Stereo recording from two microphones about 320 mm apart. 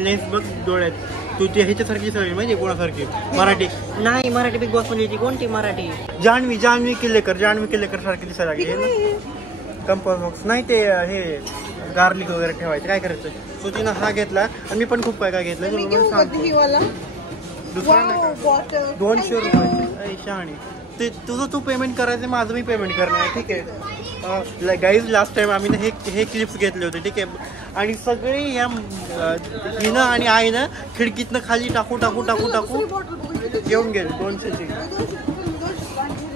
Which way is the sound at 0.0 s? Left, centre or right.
Centre.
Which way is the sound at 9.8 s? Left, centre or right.
Centre.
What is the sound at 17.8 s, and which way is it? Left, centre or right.
Speech, left.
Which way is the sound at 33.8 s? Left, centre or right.
Centre.